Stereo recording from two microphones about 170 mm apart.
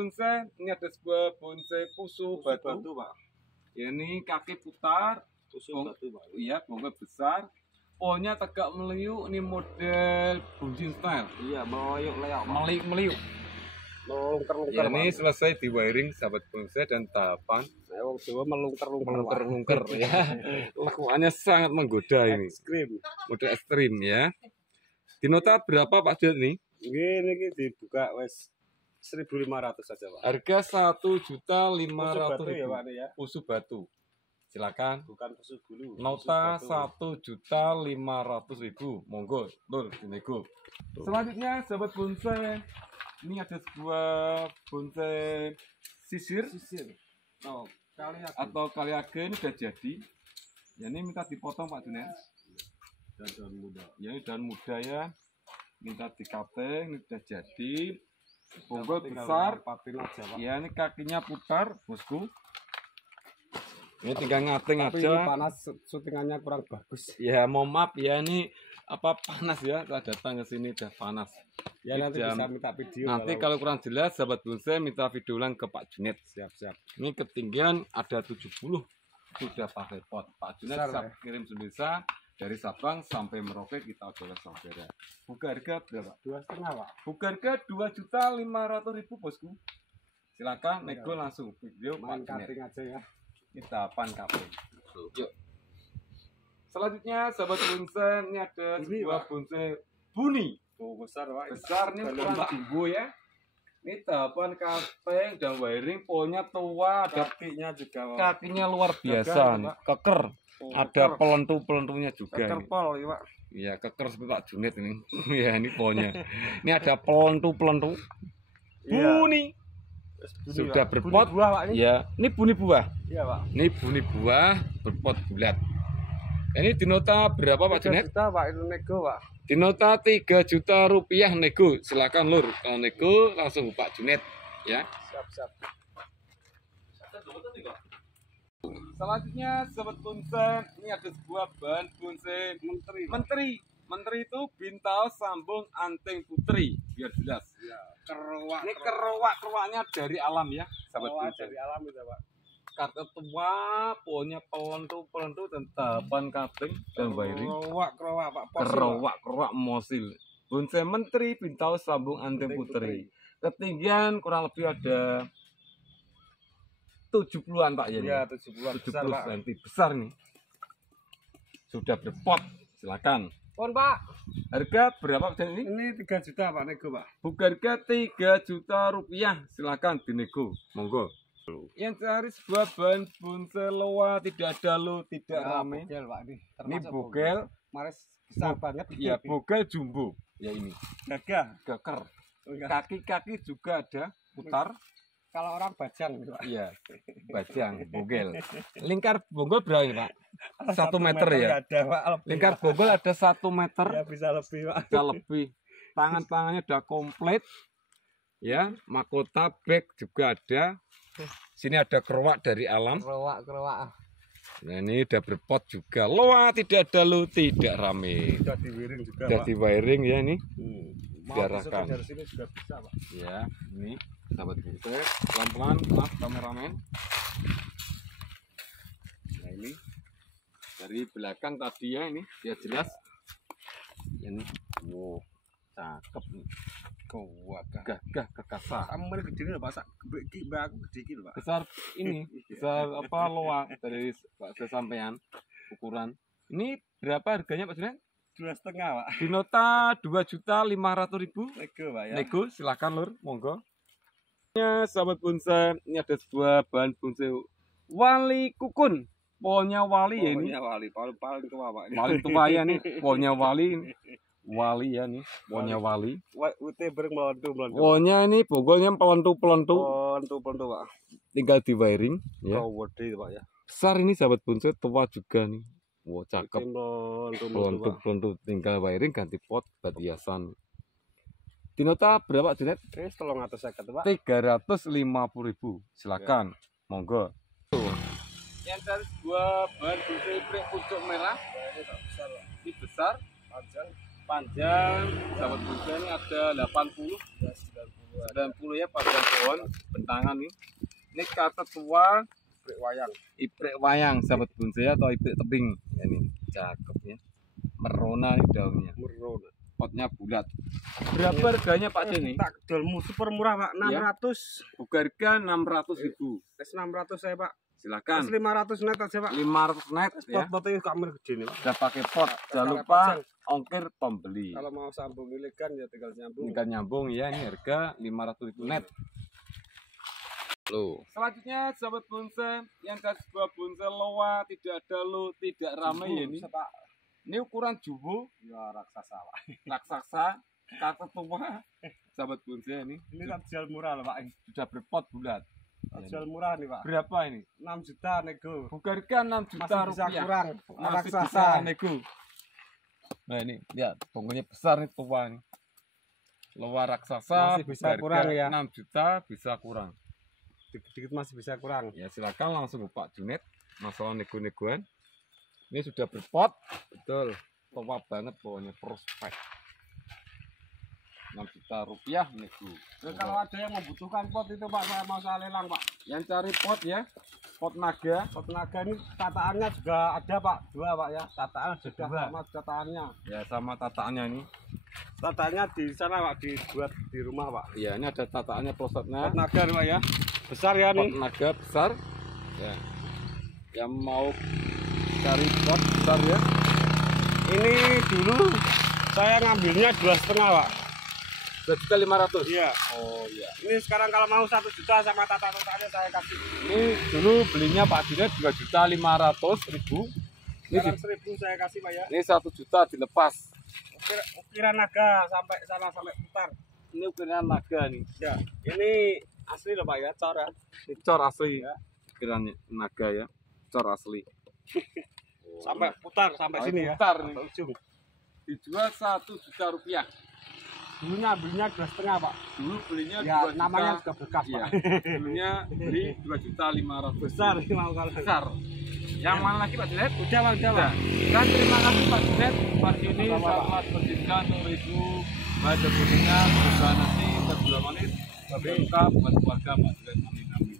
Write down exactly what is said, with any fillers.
Punse, ini ada sebuah bonsai pusu, pusu batu. batu Pak. Ini kaki putar, pusu bong, batu Pak. Iya, bongga besar. Pohonnya tegak meliuk, ini model bunjin style. Iya, meliuk leok. Meliuk meliuk. Melungker-lungker. Ini selesai di wiring sahabat bonsai dan tahapan. Saya wong Jawa melungker-lungker. Melungker-lungker ya. Lakuannya sangat menggoda ini. Ekstrim. Model ekstrim ya. Di nota berapa Pak Jod ini? Ini dibuka wes seribu lima ratus saja Pak. Harga satu juta lima ratus ribu. Ya, pusu batu. Silakan. Bukan pusu bulu. Nota satu juta lima ratus ribu. Monggo, tur dinego. Selanjutnya sahabat bonsai, ini ada sebuah bonsai sisir. Sisir. Oh, kaliagen. Atau kaliagen sudah jadi. Ya, ini minta dipotong Pak Junet. Dan daun muda. Ya, ini daun muda ya. Minta dikateng, ini sudah jadi. Bonggol besar. Aja, Pak. Ya, ini kakinya putar, bosku. Ini tinggal ngating aja. Ini panas, syutingannya kurang bagus. Ya, mohon maaf ya, ini apa panas ya. Saya datang ke sini udah panas. Ya, nanti jam, bisa minta video. Nanti kalau, kalau kurang jelas, sahabat bonsai minta video ulang ke Pak Junet. Siap-siap. Ini ketinggian ada tujuh puluh. Sudah pakai pot. Pak Junet siap ya? Kirim sebisa dari Sabang sampai Merauke kita udah saudara. Buka harga berapa? Dua setengah Pak. Buka harga dua juta lima ratus ribu bosku. Silakan ya, nego langsung video Pak Junet aja ya. Kita pan kaping. Yuk. Selanjutnya sahabat bonsai, ini ada sebuah bonsai buni. Oh, besar Pak. Besar ini ukuran jumbo ya. Ini tahapan kaping dan wiring, pohonnya tua, ada kakinya juga. Pak. Kakinya luar biasa, nih. Keker. Oh, ada pelentu-pelentunya juga. Keker pol, ya Pak. Iya, keker seperti Pak Junet ini. Ya, ini pohonnya. Ini ada pelentu-pelentu. Buni. Sudah Buni, berpot buah, Pak, ini. Ya, ini buni buah. Iya Pak. Ini buni buah berpot bulat. Ini di nota berapa Pak Junet? tiga juta Pak, itu nego Pak. Di nota tiga juta rupiah nego. Silakan lur, kalau nego langsung Pak Junet ya. Siap siap. Selanjutnya sahabat bonsai, ini ada sebuah bahan bonsai menteri. Menteri. Menteri itu bintau sambung anting putri, biar jelas. Ya, kerowak. Ini kerowak, kerowaknya dari alam ya, sahabat bonsai. Dari alam itu Pak. Kartu tua, pohonnya pelentu-pelentu dan tahapan kaping dan wiring. Kerowak, kerowak Pak. Kerowak, kerowak mosil. Bonsai menteri bintau sambung anting putri. Ketinggian kurang lebih ada tujuh puluhan Pak ya. Iya, tujuh puluhan besar Pak. Besar nih. Sudah berpot, silakan. Pon Pak. Harga berapa Pak ini? Ini tiga juta Pak, nego Pak. Buka harga tiga juta rupiah, silakan dinego. Monggo. Yang cari sebuah bahan bonsai loa, tidak ada lo, tidak ya, rame. Bogel, Pak, ini, ini bogel, maris besar banget. Ya, bogel jumbo. Ya ini. Gagah, gaker. Kaki-kaki juga ada putar. Kalau orang bajang gitu Pak. Iya, bajang, bogel. Lingkar bonggol berapa ini Pak? Satu, satu meter, meter ya? Ada, Pak, lebih, lingkar Pak. Bonggol ada satu meter. Ya bisa lebih Pak. Bisa lebih. Tangan-tangannya udah komplit. Ya, mahkota bag juga ada. Sini ada kerowak dari alam. Kerowak, kerowak. Nah ini udah berpot juga. Loa tidak ada lo, tidak rame. Sudah di wiring juga Sudah Pak. di wiring ya ini. Hmm. Diarahkan. Dari sini sudah bisa Pak. Ya, ini sahabat bonsai. Pelan-pelan, maaf kameramen. Nah ini Dari belakang tadi ya, ini biar jelas. Ini, wow, cakep nih. Gagah kekasa. Ambil gede nih Pak, gede aku gede loh Pak. Besar ini, besar apa loa dari Pak sampean ukuran. Ini berapa harganya Pak Julian? Dua setengah Pak. Di nota dua juta lima ratus ribu. Nego Pak ya. Nego, silakan lur, monggo. Ya sahabat bonsai, ini ada sebuah bahan bonsai wali kukun. Pohonnya wali ya ini. Pohonnya wali, paling paling tua Pak. Paling tua ya nih, pohonnya wali. Wali ya nih, pohonnya wali. Ute bareng pelontu pelontu. Pohonnya ini pokoknya pelontu pelontu. Pelontu pelontu Pak. Tinggal di wiring ya. Oh, gede Pak ya. Besar ini sahabat bonsai, tua juga nih. Wow, cakep. Pelontu pelontu tinggal wiring ganti pot buat hiasan. Di nota berapa Junet? Eh, tolong atas saya kata Pak. Tiga ratus lima puluh ribu. Silakan, ya. Monggo. Yang dari sebuah bahan bonsai prik pucuk merah. Ini besar. Ini besar. Panjang. Panjang, sahabat bonsai ini ada delapan puluh, ya, sembilan puluh ya panjang pohon, bentangan nih. Ini kata tua iprek wayang, iprek wayang sahabat bonsai atau iprek tebing. Ya, ini cakep ya, merona nih daunnya. Merona. Potnya bulat. Berapa harganya Pak Deni? Tak kedolmu super murah Pak, enam ratus. Ya. Buka harga enam ratus ribu. Tes enam ratus saya Pak. Silakan. Tes lima ratus net aja Pak. lima ratus net ya. Pot-potnya kamera gede nih Pak. Udah pakai pot. Jangan lupa ongkir pembeli. Kalau mau sambung ilegan ya tinggal nyambung. Tinggal nyambung ya, ini harga lima ratus ribu net. Loh. Selanjutnya sahabat bonsai yang kasih sebuah bonsai loa, tidak ada lo, tidak ramai ya ini. Ini ukuran jubo. Ya raksasa Pak. Raksasa, kata tua. Sahabat bonsai ini. Ini kan jual murah loh Pak. Sudah berpot bulat. Jual murah nih Pak. Berapa ini? enam juta nego. Buka harga enam juta masih rupiah. Bisa kurang. Masih raksasa nego. Nah ini lihat pokoknya besar nih tua nih. Loa raksasa masih bisa kurang ya. enam juta bisa kurang. Dikit-dikit masih bisa kurang. Ya silakan langsung ke Pak Junet. Masalah nego-negoan. Ini sudah berpot. Betul. Tua banget pokoknya prospek. enam juta rupiah nego. Nah, kalau ada yang membutuhkan pot itu Pak, saya mau saya lelang Pak. Yang cari pot ya. Pot naga. Pot naga ini tataannya juga ada Pak, dua Pak ya. Tataan juga sama tataannya. Ya sama tataannya ini. Tataannya di sana Pak, dibuat di rumah Pak. Iya, ini ada tataannya prosotnya. Pot naga Pak ya. Besar ya nih. Pot naga besar. Ya. Yang mau cari pot besar ya. Ini dulu saya ngambilnya dua setengah Pak. dua juta lima ratus. Iya. Oh iya. Ini sekarang kalau mau satu juta sama tata-tatanya saya kasih. Ini dulu belinya Pak Junet dua juta lima ratus ribu. Ini seribu saya kasih Pak ya. Ini satu juta dilepas. Ukir, ukiran naga sampai sana sampai putar. Ini ukiran naga nih. Ya. Ini asli loh Pak ya, cor ya. Ini cor asli. Ya. Ukiran naga ya. Cor asli. Oh, sampai putar sampai sini putar ya. Putar nih. Ujung. Dijual satu juta rupiah. Dulunya belinya dua setengah Pak. Dulu belinya ya, dua juta. Namanya juga bekas ya. Pak. Dulunya beli dua juta lima ratus. Besar mau kalau besar. Yang mana lagi Pak Junet? Udah Pak, udah Pak. Kan terima kasih Pak Junet. Pagi ini selamat berjika untuk ibu baca bukunya, buka nasi, berbulan manis, berbuka buat keluarga Pak Junet. Amin amin.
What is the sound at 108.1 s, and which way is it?
Speech, 35° right (ahead or behind).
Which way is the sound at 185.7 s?
5° right (ahead or behind).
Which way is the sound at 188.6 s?
5° right (ahead or behind).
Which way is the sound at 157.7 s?
25° right (ahead or behind).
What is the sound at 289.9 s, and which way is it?
Speech, 55° left (ahead or behind).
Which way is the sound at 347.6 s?
5° left (ahead or behind).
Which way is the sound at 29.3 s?
5° left (ahead or behind).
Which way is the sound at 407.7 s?
10° right (ahead or behind).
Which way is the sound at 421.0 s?
25° left (ahead or behind).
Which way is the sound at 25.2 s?
70° right (ahead or behind).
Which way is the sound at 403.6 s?
70° right (ahead or behind).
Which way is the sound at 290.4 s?
35° left (ahead or behind).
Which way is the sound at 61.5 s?
45° right (ahead or behind).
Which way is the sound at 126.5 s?
65° right (ahead or behind).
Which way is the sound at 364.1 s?
60° right (ahead or behind).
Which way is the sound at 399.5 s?
40° right (ahead or behind).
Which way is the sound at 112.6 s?
15° right (ahead or behind).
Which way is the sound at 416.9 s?
15° left (ahead or behind).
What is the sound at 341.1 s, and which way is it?
Speech, 25° right (ahead or behind).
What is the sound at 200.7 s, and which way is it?
Speech, 65° right (ahead or behind).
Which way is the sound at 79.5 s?
20° right (ahead or behind).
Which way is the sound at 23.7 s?
75° right (ahead or behind).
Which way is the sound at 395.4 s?
60° right (ahead or behind).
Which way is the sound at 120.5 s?
55° right (ahead or behind).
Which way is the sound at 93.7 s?
20° right (ahead or behind).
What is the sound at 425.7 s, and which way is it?
Speech, 65° right (ahead or behind).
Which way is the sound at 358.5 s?
75° right (ahead or behind).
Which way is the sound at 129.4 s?
50° right (ahead or behind).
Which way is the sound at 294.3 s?
5° right (ahead or behind).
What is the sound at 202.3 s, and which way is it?
Speech, 65° right (ahead or behind).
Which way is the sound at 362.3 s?
70° right (ahead or behind).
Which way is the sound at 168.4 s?
15° right (ahead or behind).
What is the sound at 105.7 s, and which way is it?
Speech, 25° right (ahead or behind).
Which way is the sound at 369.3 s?
5° left (ahead or behind).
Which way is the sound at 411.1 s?
45° right (ahead or behind).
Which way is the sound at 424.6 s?
50° right (ahead or behind).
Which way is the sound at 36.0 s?
25° right (ahead or behind).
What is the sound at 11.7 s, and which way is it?
Speech, centre (ahead or behind).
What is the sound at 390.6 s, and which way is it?
Speech, 45° right (ahead or behind).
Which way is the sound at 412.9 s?
15° left (ahead or behind).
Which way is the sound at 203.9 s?
15° right (ahead or behind).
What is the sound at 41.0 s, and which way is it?
Speech, centre (ahead or behind).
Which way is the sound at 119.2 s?
65° right (ahead or behind).